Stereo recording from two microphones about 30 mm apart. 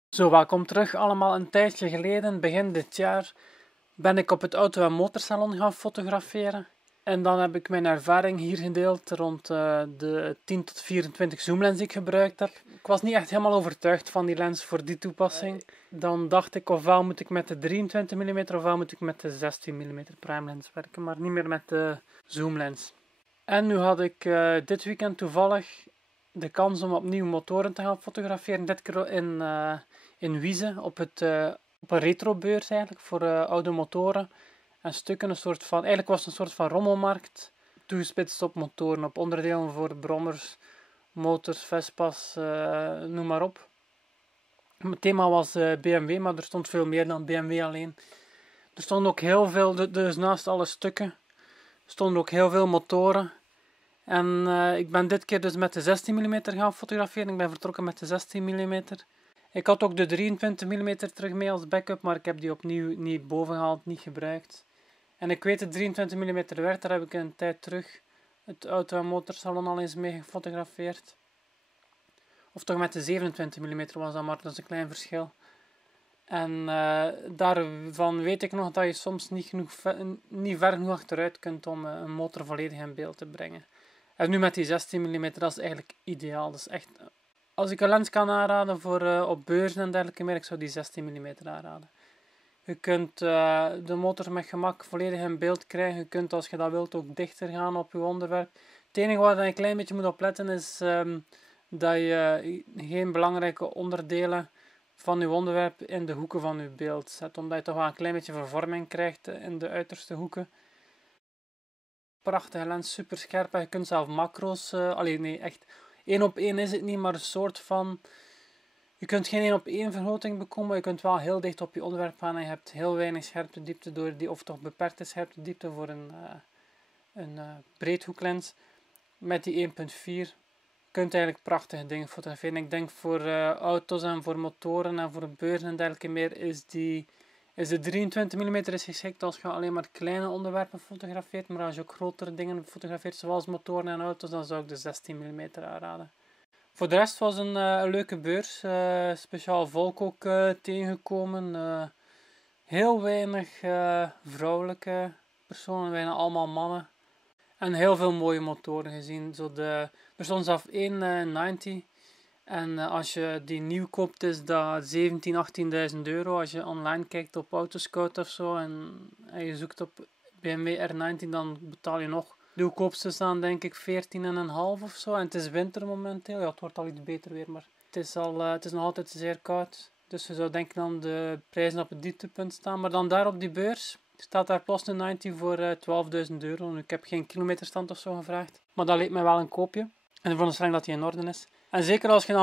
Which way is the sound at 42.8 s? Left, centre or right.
Right.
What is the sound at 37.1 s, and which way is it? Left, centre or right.
Speech, right.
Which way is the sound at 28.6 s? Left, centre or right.
Right.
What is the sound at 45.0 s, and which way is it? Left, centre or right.
Speech, right.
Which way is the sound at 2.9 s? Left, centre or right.
Centre.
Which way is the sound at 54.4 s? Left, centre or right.
Centre.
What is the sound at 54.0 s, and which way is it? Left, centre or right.
Mantra, centre.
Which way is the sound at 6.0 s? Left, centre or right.
Right.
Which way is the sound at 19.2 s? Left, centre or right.
Right.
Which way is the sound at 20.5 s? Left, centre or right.
Right.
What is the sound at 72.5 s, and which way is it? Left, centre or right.
Speech, centre.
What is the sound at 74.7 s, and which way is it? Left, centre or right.
Speech, centre.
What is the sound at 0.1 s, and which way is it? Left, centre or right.
Speech, left.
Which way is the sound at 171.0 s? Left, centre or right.
Centre.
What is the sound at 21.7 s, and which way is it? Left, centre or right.
Speech, right.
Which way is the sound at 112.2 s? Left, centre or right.
Centre.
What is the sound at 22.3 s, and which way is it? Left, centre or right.
Speech, right.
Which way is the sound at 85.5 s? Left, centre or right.
Centre.